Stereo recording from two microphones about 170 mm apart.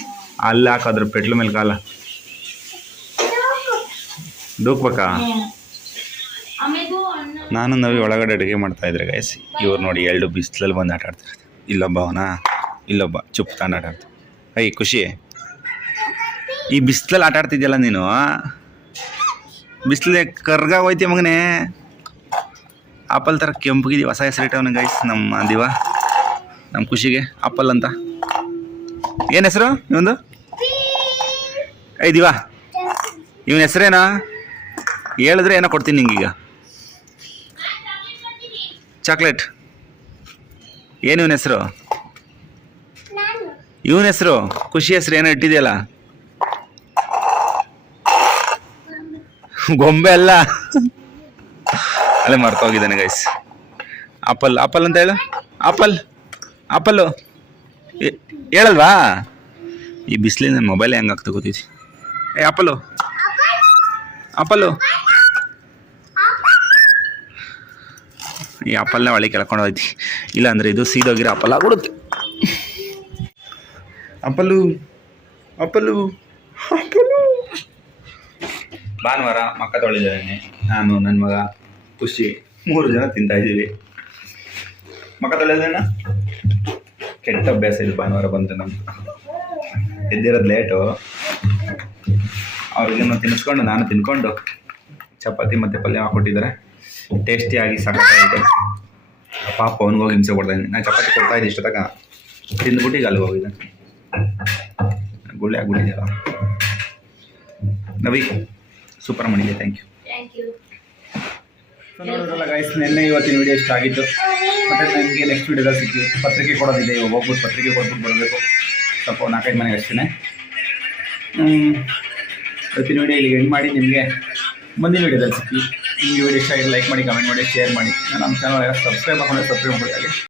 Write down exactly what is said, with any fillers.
ಅಲ್ಲಿ ಹಾಕೋದ್ರ ಪೆಟ್ಲು ಮೇಲೆ ಕಾಲ ದೂಕ್ಬೇಕಾ. ನಾನು ನವಿ ಒಳಗಡೆ ಅಡುಗೆ ಮಾಡ್ತಾಯಿದ್ರೆ ಗೈಸ್, ಇವ್ರು ನೋಡಿ ಎರಡು ಬಿಸಿಲಲ್ಲಿ ಬಂದು ಆಟ ಆಡ್ತಾರೆ. ಇಲ್ಲೊಬ್ಬ ಅವನ ಇಲ್ಲೊಬ್ಬ ಚುಪ್ ತಾಂಡು ಆಟ ಆಡ್ತಾರೆ. ಐ ಖುಷಿ, ಈ ಬಿಸಿಲಲ್ಲಿ ಆಟ ಆಡ್ತಿದ್ಯಲ್ಲ ನೀನು, ಬಿಸಿಲೇ ಕರ್ಗ ಹೋಯ್ತಿ ಮಗನೇ. ಆಪಲ್ ಥರ ಕೆಂಪಗಿದ್ದೀವಿ. ಹೊಸ ಹೆಸರಿಟ್ಟವನ ಗೈಸ್ ನಮ್ಮ ದಿವ, ನಮ್ಮ ಖುಷಿಗೆ ಆಪಲ್ ಅಂತ. ಏನು ಹೆಸರು ಇವೊಂದು? ಐ ದಿವ, ಇವನ ಹೆಸರೇನಾ ಹೇಳಿದ್ರೆ ಏನೋ ಕೊಡ್ತೀನಿ ನಿಂಗೀಗ. ಚಾಕ್ಲೇಟ್. ಏನು ಇವನ ಹೆಸರು? ಇವನ ಹೆಸರು ಖುಷಿ ಹೆಸರು ಏನೋ ಇಟ್ಟಿದೆಯಲ್ಲ, ಗೊಂಬೆ ಅಲ್ಲ, ಅಲ್ಲೇ ಮರ್ತೋಗಿದ್ದಾನೆ ಗೈಸ್. ಆಪಲ್ ಆಪಲ್ ಅಂತ ಹೇಳು. Apple apple ಹೇಳಲ್ವಾ? ಈ ಬಿಸಿಲಿನ ಮೊಬೈಲ್ ಹೆಂಗಾಗ್ತಾ ಗೊತ್ತೈತಿ. ಏ ಆಪಲ್ಲು ಆಪಲ್ಲು ಈ ಆಪಲ್ನ ಒಳಗೆ ಕೆಳ್ಕೊಂಡು ಹೋಯ್ತಿ, ಇಲ್ಲಾಂದರೆ ಇದು ಸೀದೋಗಿರೋ ಆಪಲ್ ಆಗ್ಬಿಡುತ್ತೆ. Apple apple apple. ಭಾನುವಾರ ಮಕ್ಕ ತೊಳಿದ್ದೇನೆ, ನಾನು ನನ್ನ ಮಗ ಖುಷಿ ಮೂರು ಜನ ತಿಂತಾಯಿದ್ದೀವಿ. ಮಕ್ಕ ತೊಳೆಯೋದೇನ ಕೆಟ್ಟ ಅಭ್ಯಾಸ ಇದು. ಭಾನುವಾರ ಬಂದರೆ ನಮ್ದು ಎದ್ದಿರೋದು ಲೇಟು. ಅವ್ರಿಗೇನು ತಿನ್ನಿಸ್ಕೊಂಡು ನಾನು ತಿನ್ಕೊಂಡು ಚಪಾತಿ ಮತ್ತು ಪಲ್ಯ ಹಾಕ್ಕೊಟ್ಟಿದ್ದಾರೆ. ಟೇಸ್ಟಿಯಾಗಿ ಸಾಕಾಗಿದೆ. ಪಾಪ ಅವನಿಗೋಗಿ ಹಿಂಸೆ ಕೊಡ್ತಾಯಿದ್ದೀನಿ. ನಾನು ಚಪಾತಿ ಕೊಡ್ತಾಯಿದ್ದೆ ಇಷ್ಟ ತನಕ, ತಿಂದ್ಬಿಟ್ಟು ಈಗ ಅಲ್ಲಿಗೆ ಹೋಗಿದ್ದೆ. ಗುಳ್ಳೆ ಆಗ್ಬಿಟ್ಟಿದೆಯಲ್ಲ. ನವಿ ಸೂಪರ್ ಮಾಡಿದೆ, ಥ್ಯಾಂಕ್ ಯು. ಸೊ ನೋಡಿದ್ರಲ್ಲ ಗೈಸ್, ನಿನ್ನೆ ಇವತ್ತಿನ ವೀಡಿಯೋ ಇಷ್ಟ ಆಗಿತ್ತು. ಮತ್ತು ನನಗೆ ನೆಕ್ಸ್ಟ್ ವೀಡಿಯೋದಲ್ಲಿ ಸಿಕ್ಕಿ ಪತ್ರಿಕೆ ಕೊಡೋದಿದೆ. ಇವಾಗ ಹೋಗ್ಬಿಟ್ಟು ಪತ್ರಿಕೆ ಕೊಟ್ಬಿಟ್ಟು ಬರಬೇಕು. ಸ್ವಲ್ಪ ನಾಲ್ಕೈದು ಮನೆಗೆ ಅಷ್ಟೇ. ಇವತ್ತಿನ ವೀಡಿಯೋ ಇಲ್ಲಿಗೆ ಎಂಡ್ ಮಾಡಿ, ನಿಮಗೆ ಮುಂದಿನ ವೀಡಿಯೋದಲ್ಲಿ ಸಿಕ್ಕಿ. ನಿಮಗೆ ವೀಡಿಯೋ ಇಷ್ಟ ಆಗಿ ಲೈಕ್ ಮಾಡಿ, ಕಮೆಂಟ್ ಮಾಡಿ, ಶೇರ್ ಮಾಡಿ. ನಮ್ಮ ಚಾನಲ್ ಸಬ್ಸ್ಕ್ರೈಬ್ ಮಾಡ್ಕೊಂಡ್ರೆ ಸಬ್ಸ್ಕ್ರೈಬ್ ಮಾಡಿ.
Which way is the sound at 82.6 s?
20° left (ahead or behind).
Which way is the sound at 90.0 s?
15° left (ahead or behind).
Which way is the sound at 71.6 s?
50° left (ahead or behind).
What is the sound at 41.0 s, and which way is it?
Speech, 5° right (ahead or behind).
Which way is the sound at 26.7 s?
5° right (ahead or behind).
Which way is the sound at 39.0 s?
Centre (ahead or behind).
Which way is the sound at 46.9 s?
5° right (ahead or behind).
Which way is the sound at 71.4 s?
25° left (ahead or behind).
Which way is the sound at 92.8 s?
10° left (ahead or behind).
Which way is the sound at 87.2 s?
10° left (ahead or behind).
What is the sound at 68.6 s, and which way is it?
A man's voice, 10° left (ahead or behind).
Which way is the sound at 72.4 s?
70° left (ahead or behind).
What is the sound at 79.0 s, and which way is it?
A man's voice, 10° left (ahead or behind).